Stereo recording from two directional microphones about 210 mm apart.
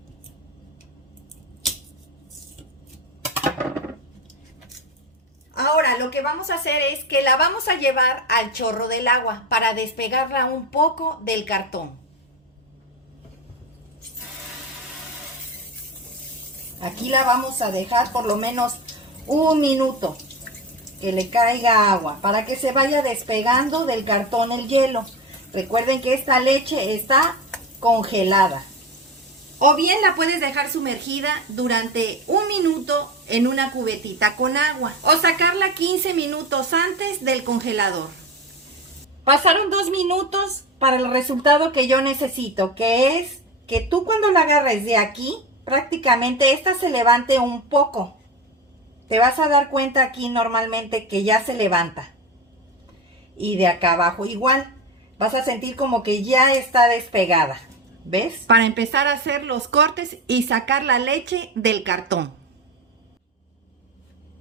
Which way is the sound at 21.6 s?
25° right (ahead or behind).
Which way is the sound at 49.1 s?
25° right (ahead or behind).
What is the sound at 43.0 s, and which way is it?
A woman's voice, 30° right (ahead or behind).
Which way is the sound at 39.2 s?
30° right (ahead or behind).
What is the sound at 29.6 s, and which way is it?
A woman's voice, 40° right (ahead or behind).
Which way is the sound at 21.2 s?
25° right (ahead or behind).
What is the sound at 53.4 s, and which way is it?
A woman's voice, 25° right (ahead or behind).